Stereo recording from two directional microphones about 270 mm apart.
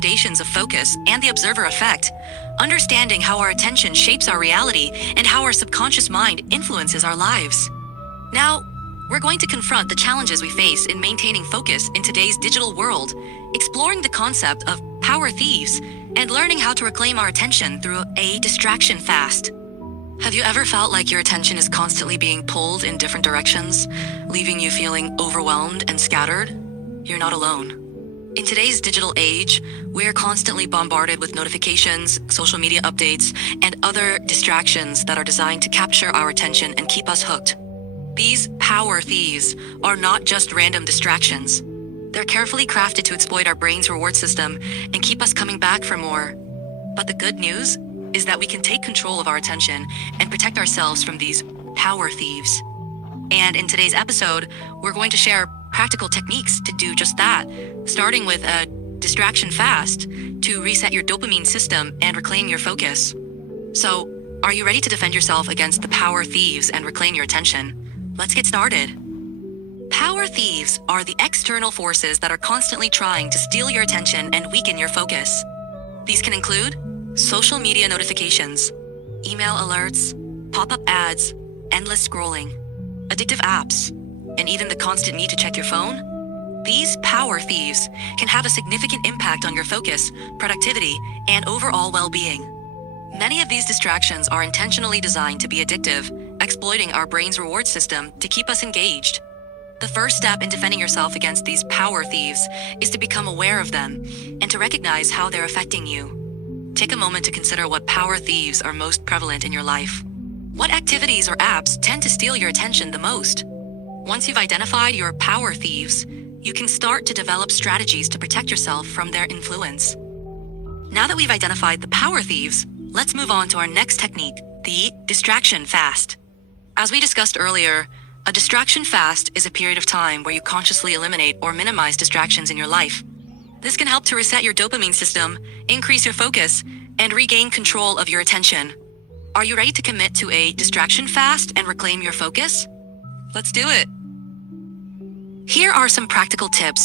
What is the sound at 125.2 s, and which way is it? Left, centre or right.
Speech, right.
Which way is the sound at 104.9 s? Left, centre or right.
Right.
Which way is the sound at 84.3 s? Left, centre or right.
Right.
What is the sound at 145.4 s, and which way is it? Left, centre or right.
Speech, right.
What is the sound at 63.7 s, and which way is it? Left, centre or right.
A woman's voice, right.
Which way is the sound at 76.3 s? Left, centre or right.
Right.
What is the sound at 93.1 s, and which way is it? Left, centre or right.
Speech, right.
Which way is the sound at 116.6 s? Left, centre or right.
Right.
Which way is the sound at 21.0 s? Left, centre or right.
Right.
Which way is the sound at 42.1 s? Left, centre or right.
Right.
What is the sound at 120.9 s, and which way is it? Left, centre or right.
Speech, right.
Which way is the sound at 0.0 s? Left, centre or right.
Right.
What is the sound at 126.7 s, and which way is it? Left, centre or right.
Speech, right.